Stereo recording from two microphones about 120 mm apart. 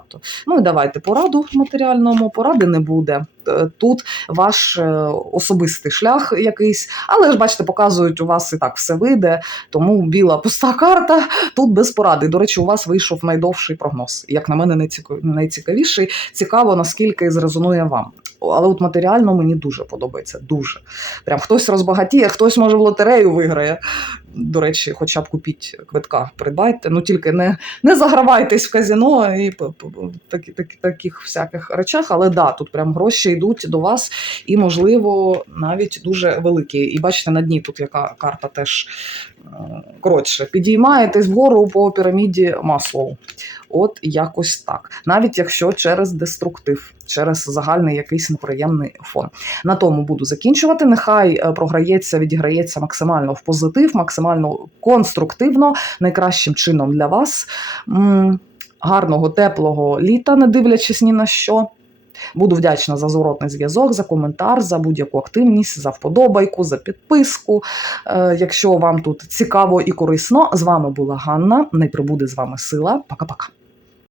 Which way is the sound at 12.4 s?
50° right (ahead or behind).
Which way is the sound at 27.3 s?
15° right (ahead or behind).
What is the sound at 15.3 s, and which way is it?
Speech, 35° right (ahead or behind).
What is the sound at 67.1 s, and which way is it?
Speech, 30° right (ahead or behind).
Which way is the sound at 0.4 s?
40° right (ahead or behind).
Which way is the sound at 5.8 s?
30° right (ahead or behind).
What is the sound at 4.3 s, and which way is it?
Speech, 25° right (ahead or behind).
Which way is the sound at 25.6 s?
45° right (ahead or behind).